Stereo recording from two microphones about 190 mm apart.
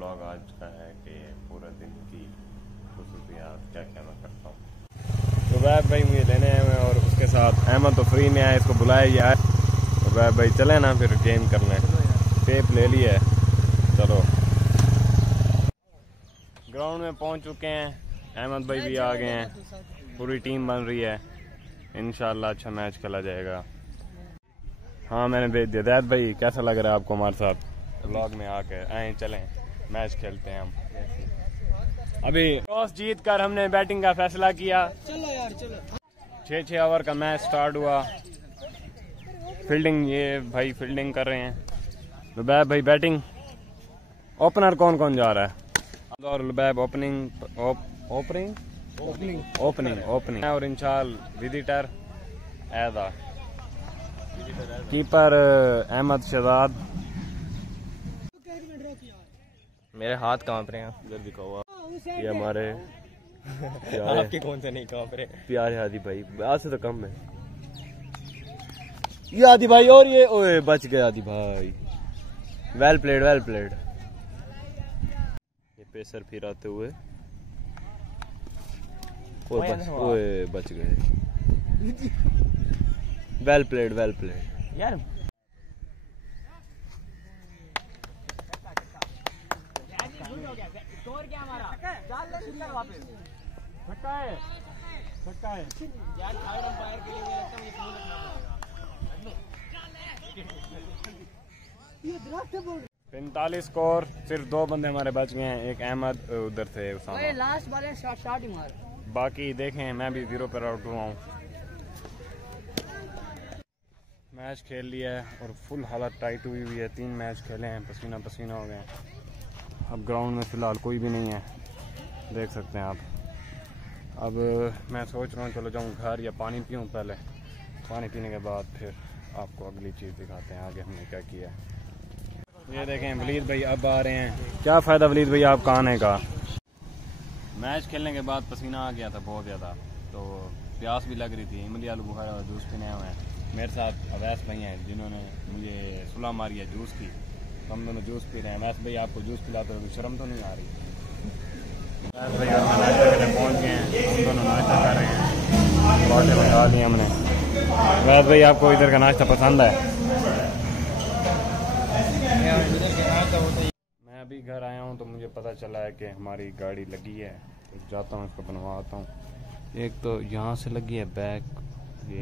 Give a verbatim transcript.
Blog आज का है कि पूरा दिन की खुसूसियात क्या क्या मैं करता हूँ। तो वैब भाई मुझे लेने आए हुए और उसके साथ अहमद तो फ्री में आया, इसको बुलाया ही आए। तो वैब भाई चले ना फिर गेम करने, टेप ले लिया है। चलो ग्राउंड में पहुंच चुके हैं, अहमद भाई भी आ गए हैं, पूरी टीम बन रही है। इंशाल्लाह अच्छा मैच खेला जाएगा। हाँ मैंने भेज दिया। दैत भाई कैसा लग रहा है आपको हमारे साथ ब्लॉग में आके? आए चलें मैच खेलते हैं हम। अभी टॉस जीत कर हमने बैटिंग का फैसला किया। चलो यार चलो। छः छः ओवर का मैच स्टार्ट हुआ। फील्डिंग ये भाई फील्डिंग कर रहे हैं। लुबैब भाई बैटिंग। ओपनर कौन कौन जा रहा है? और लुबैब opening opening opening opening opening और इंशाल विजिटर ऐदा। कीपर अहमद शहजाद। मेरे हाथ कांप रहे हैं। इधर दिखाओ ये हमारे आपके कौन से नहीं कांप रहे? प्यारे आदि भाई, आज से तो कम है ये आदि भाई। और ये ओए बच गए आदि भाई। Well played well played. ये पेसर फिर आते हुए ओए बच, ओए बच गए। वेल प्लेड वेल प्लेड यार। स्कोर क्या हमारा? चार ले शुरू वापस। छक्का है छक्का है यार। थर्ड अंपायर के लिए लगता है मुझे फोन रखना पड़ेगा। ये दरख्त बोल पैंतालीस स्कोर। सिर्फ दो बंदे हमारे बच गए हैं, एक अहमद उधर से उसामा। लास्ट वाले शॉट शॉट ही मार। बाकी देखें मैं भी जीरो पर आउट हुआ हूँ। मैच खेल लिया है और फुल हालत टाइट हुई हुई है। तीन मैच खेले हैं, पसीना पसीना हो गए। अब ग्राउंड में फ़िलहाल कोई भी नहीं है, देख सकते हैं आप। अब मैं सोच रहा हूँ चलो जाऊँ घर या पानी पीऊँ पहले। पानी पीने के बाद फिर आपको अगली चीज़ दिखाते हैं आगे हमने क्या किया है। ये देखें वलीद भाई अब आ रहे हैं। क्या फ़ायदा वलीद भाई आपका आने का? मैच खेलने के बाद पसीना आ गया था बहुत ज़्यादा, तो प्यास भी लग रही थी। इमली आलू बुखारा और जूस पीने हुए हैं। मेरे साथ अवैस भाई हैं जिन्होंने मुझे सुलह मारी है जूस की। तो हम दोनों जूस पी रहे हैं। अवैस भाई आपको जूस पिलाते हो शर्म तो नहीं आ रही? अवैस भाई हम नाश्ता करने पहुँच गए हैं। हम दोनों नाश्ता कर रहे हैं, बातें बता दी हमने। अवैस भाई आपको इधर का नाश्ता पसंद है? मैं अभी घर आया हूँ तो मुझे पता चला है कि हमारी गाड़ी लगी है, तो जाता हूँ इसको बनवाता हूँ। एक तो यहाँ से लगी है बैक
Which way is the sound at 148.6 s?
35° left (ahead or behind).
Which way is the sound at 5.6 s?
5° left (ahead or behind).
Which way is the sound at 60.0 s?
5° left (ahead or behind).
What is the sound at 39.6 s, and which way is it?
Speech, 10° right (ahead or behind).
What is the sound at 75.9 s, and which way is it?
Speech, 5° right (ahead or behind).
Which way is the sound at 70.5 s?
10° right (ahead or behind).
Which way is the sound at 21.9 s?
5° right (ahead or behind).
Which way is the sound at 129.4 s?
5° left (ahead or behind).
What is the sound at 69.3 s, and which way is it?
A man's voice, 20° right (ahead or behind).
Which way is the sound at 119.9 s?
15° right (ahead or behind).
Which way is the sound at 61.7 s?
50° right (ahead or behind).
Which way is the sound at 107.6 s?
60° right (ahead or behind).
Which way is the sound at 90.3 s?
30° left (ahead or behind).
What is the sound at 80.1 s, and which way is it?
Speech, 5° right (ahead or behind).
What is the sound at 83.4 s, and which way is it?
Speech, 5° right (ahead or behind).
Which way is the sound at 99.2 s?
25° left (ahead or behind).